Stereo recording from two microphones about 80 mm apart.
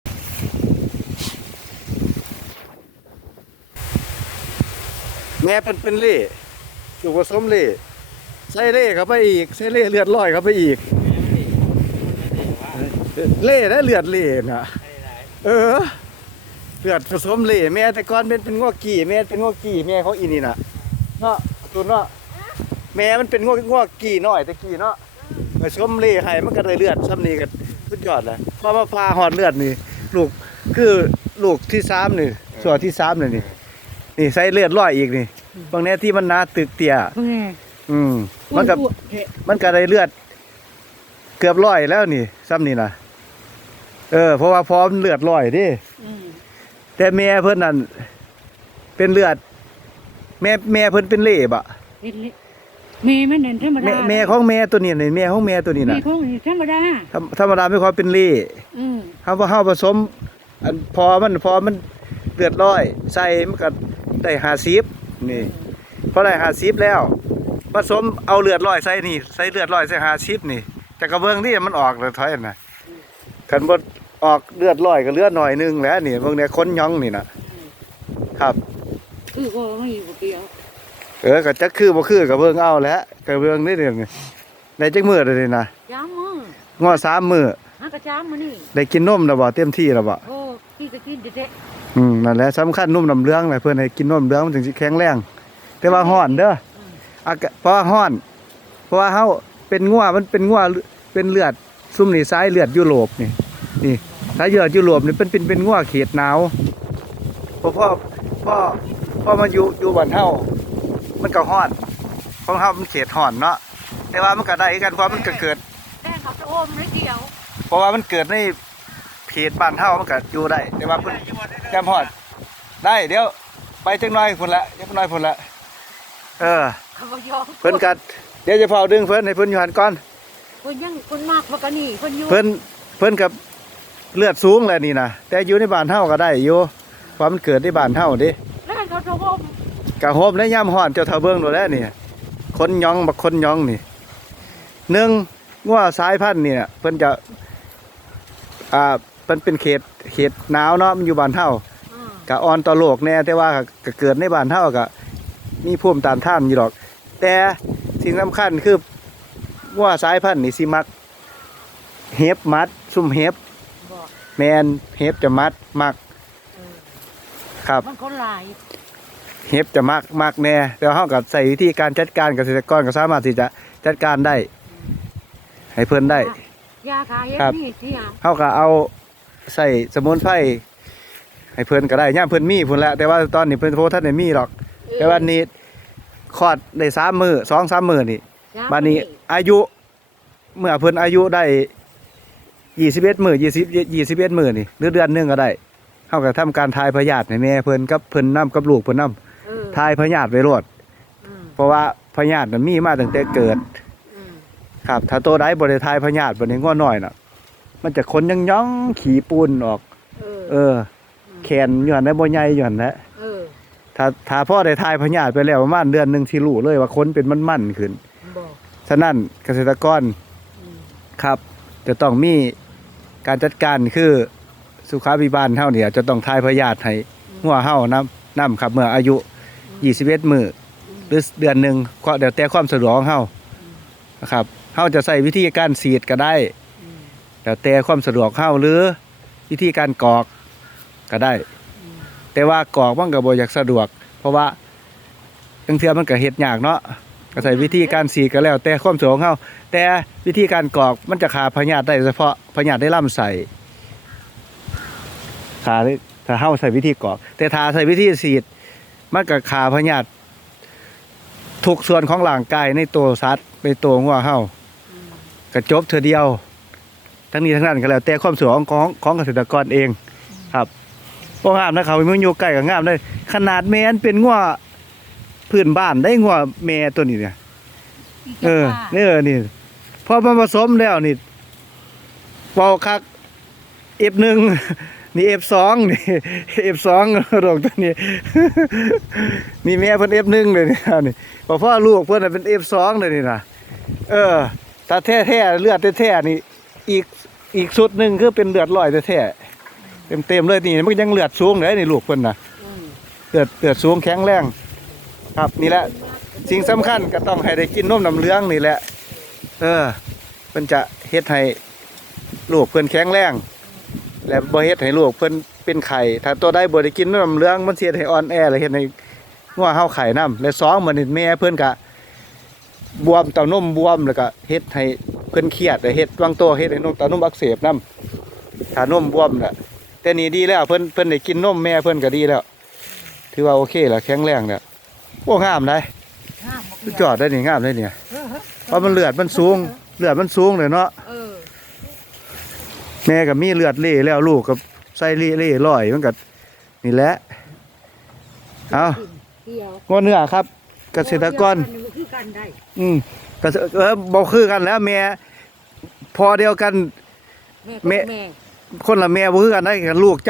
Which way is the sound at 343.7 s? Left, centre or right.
Left.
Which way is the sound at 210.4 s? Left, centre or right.
Left.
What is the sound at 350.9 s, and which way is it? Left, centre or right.
Speech, left.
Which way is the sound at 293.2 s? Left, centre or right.
Centre.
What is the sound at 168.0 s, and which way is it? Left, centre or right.
Speech, right.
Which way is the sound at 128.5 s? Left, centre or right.
Left.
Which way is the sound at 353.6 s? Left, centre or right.
Left.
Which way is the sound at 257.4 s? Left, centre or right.
Left.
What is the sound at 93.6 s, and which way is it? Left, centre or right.
Speech, left.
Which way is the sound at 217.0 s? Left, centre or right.
Centre.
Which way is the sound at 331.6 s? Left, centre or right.
Left.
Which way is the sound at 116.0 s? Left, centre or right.
Right.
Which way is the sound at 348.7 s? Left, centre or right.
Left.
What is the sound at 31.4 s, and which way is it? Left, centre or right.
Speech, left.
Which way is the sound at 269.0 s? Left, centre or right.
Left.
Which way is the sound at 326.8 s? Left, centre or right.
Left.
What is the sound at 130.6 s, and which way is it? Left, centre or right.
Speech, right.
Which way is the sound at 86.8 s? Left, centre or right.
Left.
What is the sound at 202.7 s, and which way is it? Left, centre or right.
Speech, left.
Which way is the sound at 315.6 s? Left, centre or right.
Left.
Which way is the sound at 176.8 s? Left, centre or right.
Right.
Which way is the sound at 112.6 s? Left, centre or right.
Left.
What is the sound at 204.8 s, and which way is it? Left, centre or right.
Speech, left.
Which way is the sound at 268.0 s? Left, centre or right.
Left.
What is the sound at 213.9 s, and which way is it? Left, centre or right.
Speech, left.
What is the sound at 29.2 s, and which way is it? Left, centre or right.
Speech, left.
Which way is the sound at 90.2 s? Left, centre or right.
Right.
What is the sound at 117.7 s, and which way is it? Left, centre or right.
Speech, left.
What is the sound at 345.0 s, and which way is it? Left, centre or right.
Speech, left.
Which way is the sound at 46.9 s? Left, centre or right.
Left.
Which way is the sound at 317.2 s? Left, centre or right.
Left.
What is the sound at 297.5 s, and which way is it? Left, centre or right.
Speech, centre.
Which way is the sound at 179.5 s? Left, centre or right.
Left.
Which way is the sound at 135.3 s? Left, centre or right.
Left.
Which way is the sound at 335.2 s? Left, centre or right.
Left.